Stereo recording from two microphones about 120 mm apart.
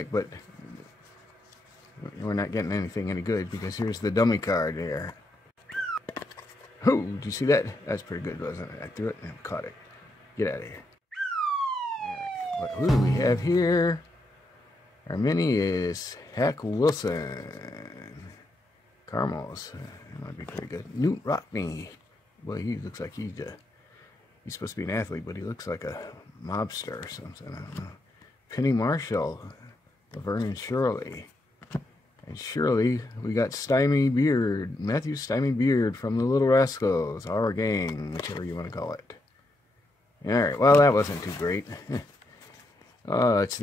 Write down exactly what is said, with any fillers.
but we're not getting anything any good because here's the dummy card there. Oh, did you see that? That's pretty good, wasn't it? I threw it and caught it. Get out of here. All right. Who do we have here? Our mini is Hack Wilson. Caramels. That might be pretty good. Newt Rockney. Well, he looks like he's uh, he's supposed to be an athlete, but he looks like a mobster or something. I don't know. Penny Marshall. Laverne and Shirley. And Shirley, we got Stymie Beard. Matthew Stymie Beard from the Little Rascals. Our gang, whichever you want to call it. Alright, well, that wasn't too great. uh, it's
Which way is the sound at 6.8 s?
25° left (ahead or behind).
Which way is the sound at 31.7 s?
20° left (ahead or behind).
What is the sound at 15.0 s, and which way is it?
Speech, 30° left (ahead or behind).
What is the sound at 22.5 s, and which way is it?
Speech, 30° left (ahead or behind).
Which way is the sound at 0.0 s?
30° left (ahead or behind).